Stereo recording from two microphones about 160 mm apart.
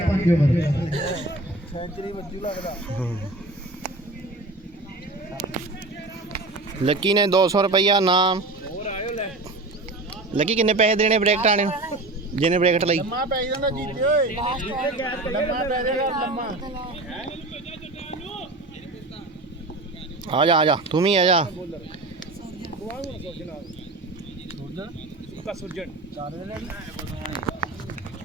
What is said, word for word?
Sanctuary ਵੱਜੂ ਲੱਗਦਾ। Lucky ਨੇ दो सौ रुपया नाम। ਲੱਕੀ ਕਿੰਨੇ ਪੈਸੇ ਦੇਣੇ ਬ੍ਰੇਕ ਟਾਣੇ ਨੂੰ ਜਿਹਨੇ ਬ੍ਰੇਕਟ ਲਈ? ਲੰਮਾ ਪੈ ਜਾਂਦਾ ਜੀਤੇ ਓਏ, ਲੰਮਾ ਪੈ ਜਾਏਗਾ ਲੰਮਾ। ਆ ਜਾ ਆ ਜਾ ਤੂੰ ਵੀ ਆ ਜਾ। ਸੁਰਜਣ ਸੁਰਜਣ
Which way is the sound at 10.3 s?
40° right (ahead or behind).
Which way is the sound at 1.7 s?
35° left (ahead or behind).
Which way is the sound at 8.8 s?
40° left (ahead or behind).